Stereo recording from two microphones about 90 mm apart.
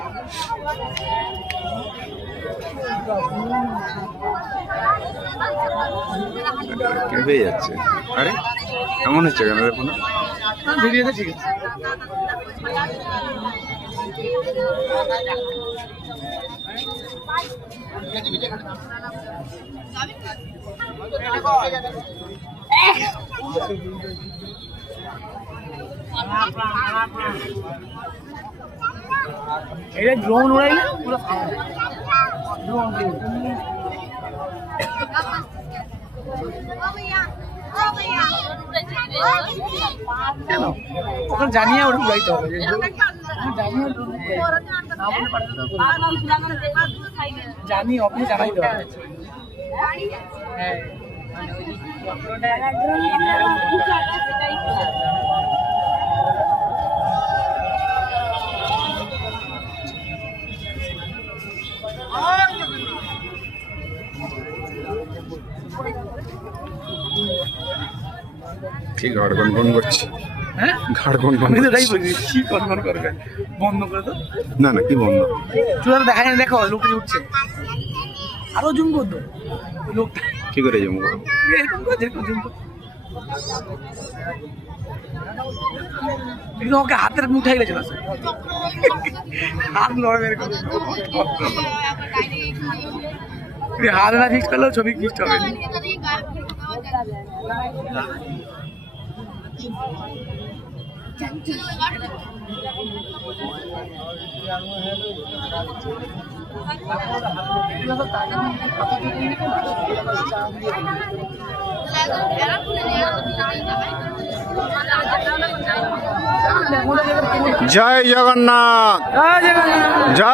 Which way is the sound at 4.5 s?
60° left (ahead or behind).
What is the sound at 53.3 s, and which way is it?
Speech, 30° right (ahead or behind).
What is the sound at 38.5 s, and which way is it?
Speech, centre (ahead or behind).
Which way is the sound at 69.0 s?
90° right.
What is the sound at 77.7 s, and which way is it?
Children playing, 40° left (ahead or behind).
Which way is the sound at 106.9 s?
15° right (ahead or behind).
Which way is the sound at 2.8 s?
50° left (ahead or behind).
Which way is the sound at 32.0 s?
35° left (ahead or behind).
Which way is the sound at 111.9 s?
40° left (ahead or behind).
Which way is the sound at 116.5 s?
5° left (ahead or behind).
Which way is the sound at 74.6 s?
35° right (ahead or behind).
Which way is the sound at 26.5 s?
5° right (ahead or behind).